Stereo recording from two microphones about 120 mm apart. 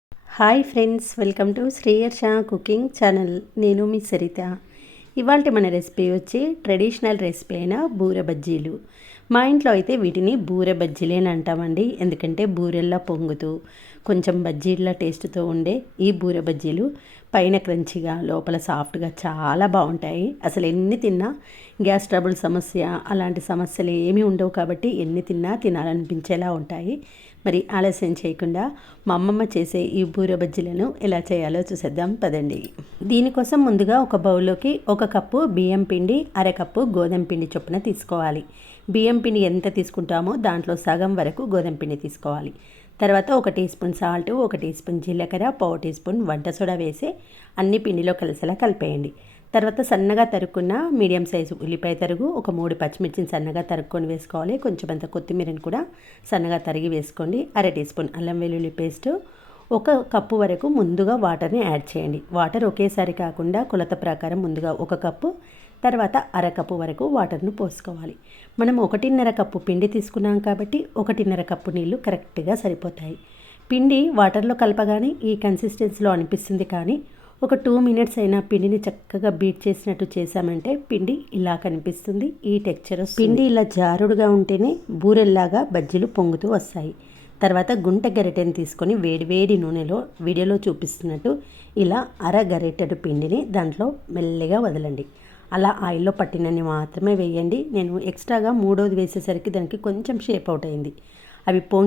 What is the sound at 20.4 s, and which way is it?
Speech, 15° left (ahead or behind).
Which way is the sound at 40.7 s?
15° left (ahead or behind).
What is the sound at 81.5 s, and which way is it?
A woman's voice, 15° left (ahead or behind).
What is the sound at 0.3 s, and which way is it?
Speech, 25° left (ahead or behind).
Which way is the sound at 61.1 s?
10° left (ahead or behind).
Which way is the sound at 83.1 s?
30° left (ahead or behind).